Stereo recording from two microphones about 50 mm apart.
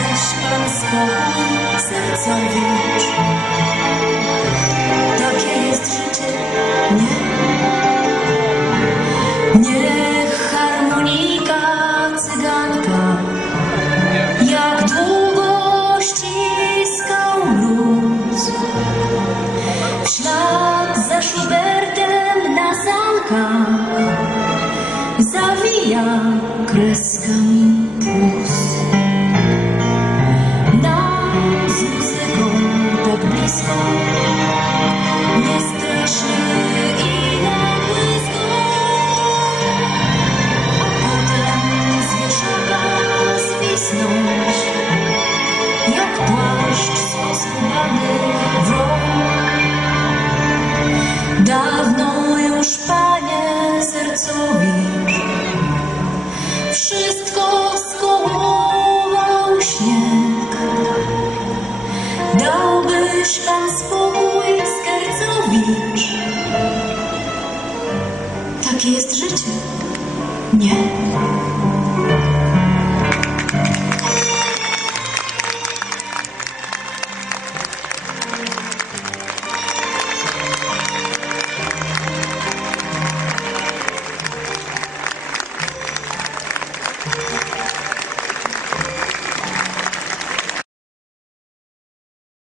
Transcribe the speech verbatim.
Szklany spokój serca wiecz. Takie jest życie, nie? Niech harmonika cyganka jak długo ściskał blues. W ślad za Schubertem na sankach zawija kreskami pust. Nam z muzyką tak blisko niestraszny i nagły zgon, a potem z wieszaka zwisnąć jak płaszcz sposkubany wron. Dawno już, panie Sercowicz, wszystko skołował śnieg. Dałbyś pan spokój, Skercowicz. Takie jest życie, nie?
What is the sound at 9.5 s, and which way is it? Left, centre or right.
Music, centre.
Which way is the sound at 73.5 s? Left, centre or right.
Centre.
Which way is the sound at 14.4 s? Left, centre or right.
Centre.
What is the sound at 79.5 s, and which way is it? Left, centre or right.
Music, centre.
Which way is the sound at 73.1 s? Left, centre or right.
Centre.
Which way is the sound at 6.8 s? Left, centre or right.
Centre.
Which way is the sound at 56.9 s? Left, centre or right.
Centre.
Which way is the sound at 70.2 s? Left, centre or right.
Centre.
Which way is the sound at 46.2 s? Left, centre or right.
Centre.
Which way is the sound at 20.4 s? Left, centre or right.
Right.